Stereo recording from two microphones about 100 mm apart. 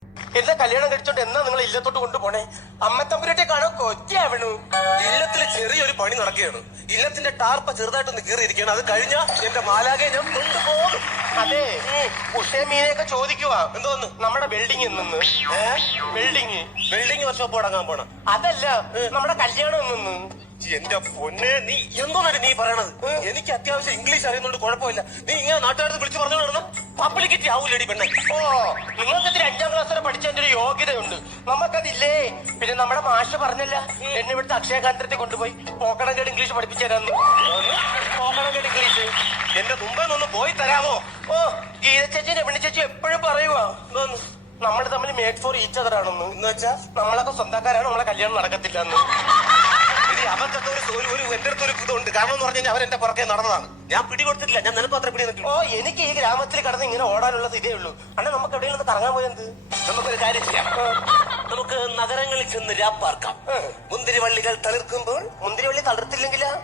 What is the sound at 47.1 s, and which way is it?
A man's voice, 10° left (ahead or behind).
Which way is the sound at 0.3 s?
50° left (ahead or behind).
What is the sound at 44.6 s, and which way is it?
Speech, 15° left (ahead or behind).